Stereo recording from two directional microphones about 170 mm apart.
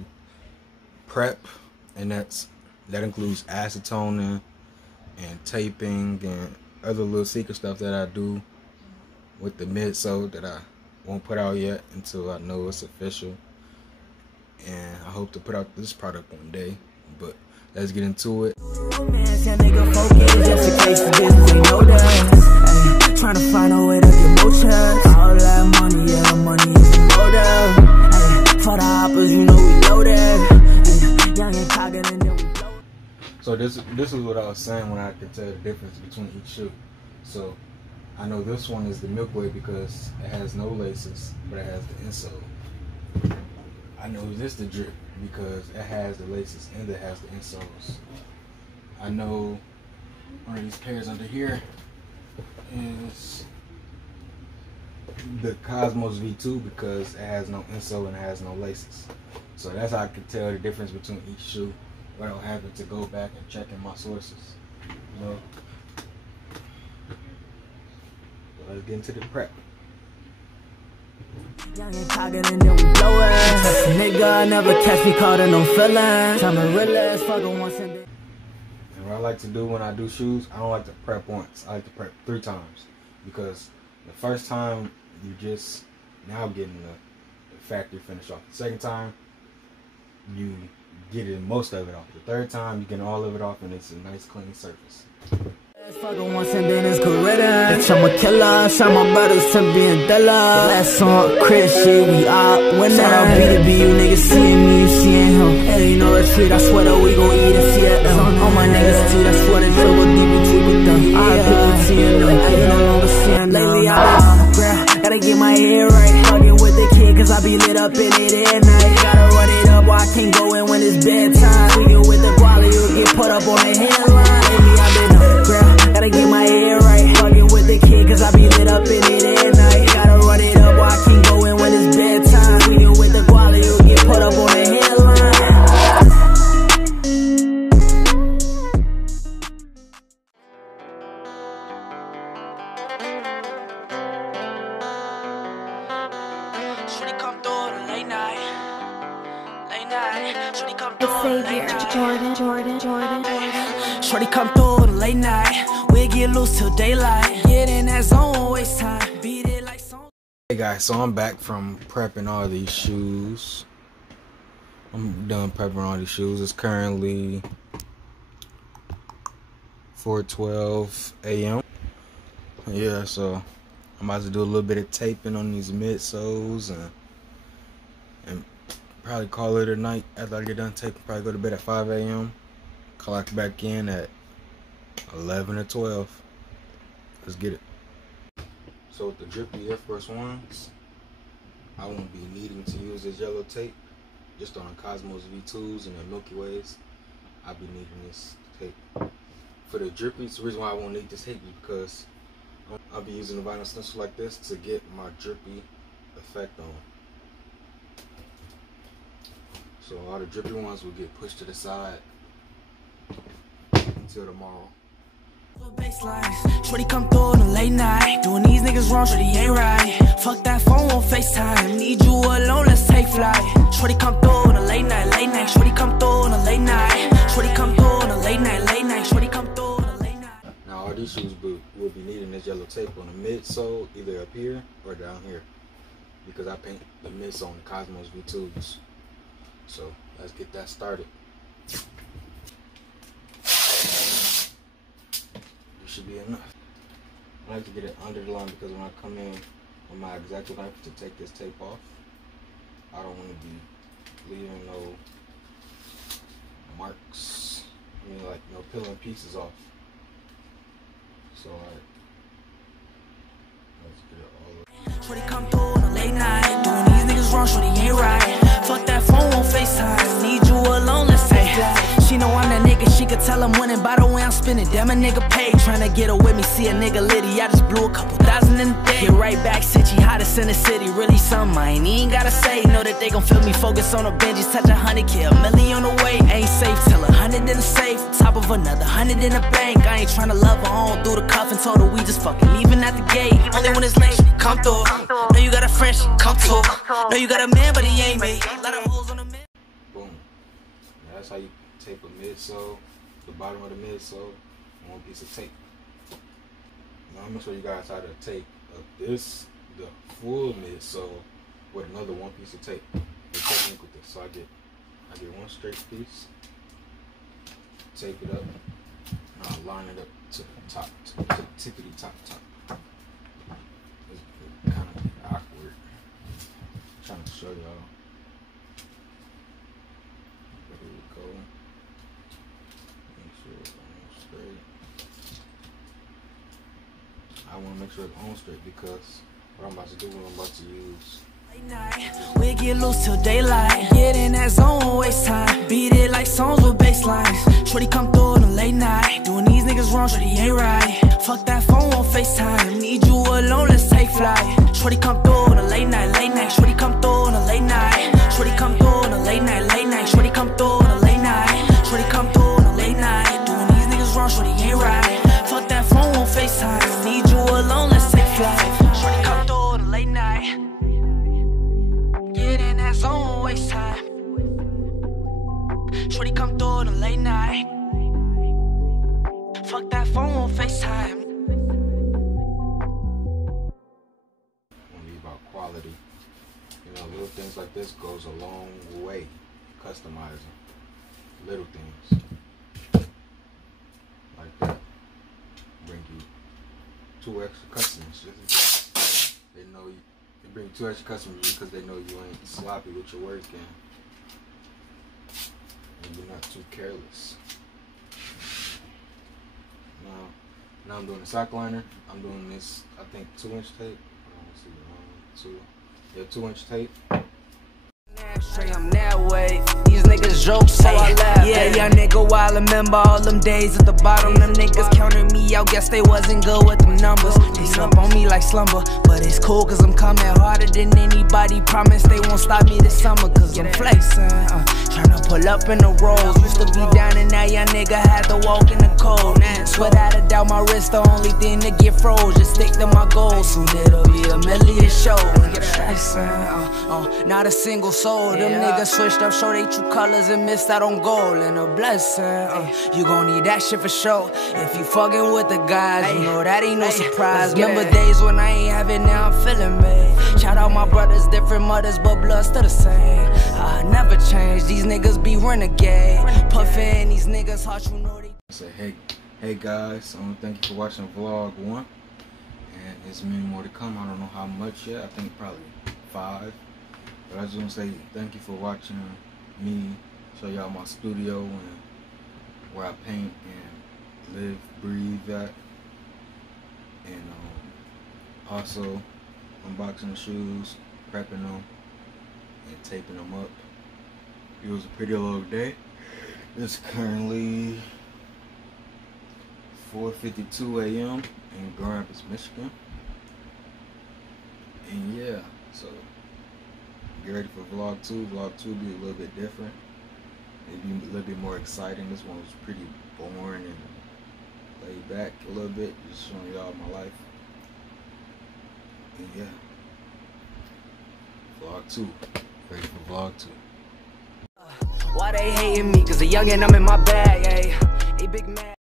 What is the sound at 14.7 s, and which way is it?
Speech, 5° left (ahead or behind).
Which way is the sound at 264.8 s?
Centre (ahead or behind).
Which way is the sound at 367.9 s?
Centre (ahead or behind).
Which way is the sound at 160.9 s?
Centre (ahead or behind).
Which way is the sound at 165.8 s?
15° right (ahead or behind).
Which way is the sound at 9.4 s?
5° left (ahead or behind).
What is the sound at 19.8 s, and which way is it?
Speech, centre (ahead or behind).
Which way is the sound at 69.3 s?
10° right (ahead or behind).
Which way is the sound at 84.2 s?
10° right (ahead or behind).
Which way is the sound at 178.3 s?
10° right (ahead or behind).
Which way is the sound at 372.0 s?
Centre (ahead or behind).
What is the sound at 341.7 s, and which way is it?
Music, centre (ahead or behind).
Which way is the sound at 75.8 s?
15° left (ahead or behind).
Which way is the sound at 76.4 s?
Centre (ahead or behind).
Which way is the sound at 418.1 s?
Centre (ahead or behind).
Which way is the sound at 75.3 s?
Centre (ahead or behind).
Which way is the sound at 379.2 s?
Centre (ahead or behind).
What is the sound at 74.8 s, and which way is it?
Music, 10° left (ahead or behind).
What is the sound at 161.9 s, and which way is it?
Speech, 20° right (ahead or behind).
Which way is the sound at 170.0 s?
5° right (ahead or behind).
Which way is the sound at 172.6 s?
10° right (ahead or behind).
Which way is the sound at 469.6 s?
Centre (ahead or behind).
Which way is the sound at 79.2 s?
15° right (ahead or behind).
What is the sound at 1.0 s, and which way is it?
Speech, 5° left (ahead or behind).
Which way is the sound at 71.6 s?
Centre (ahead or behind).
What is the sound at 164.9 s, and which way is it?
A man's voice, 30° right (ahead or behind).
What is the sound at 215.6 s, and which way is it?
Music, centre (ahead or behind).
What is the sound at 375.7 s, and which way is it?
Music, centre (ahead or behind).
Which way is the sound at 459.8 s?
Centre (ahead or behind).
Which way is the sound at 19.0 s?
15° left (ahead or behind).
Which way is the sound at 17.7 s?
Centre (ahead or behind).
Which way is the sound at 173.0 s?
5° left (ahead or behind).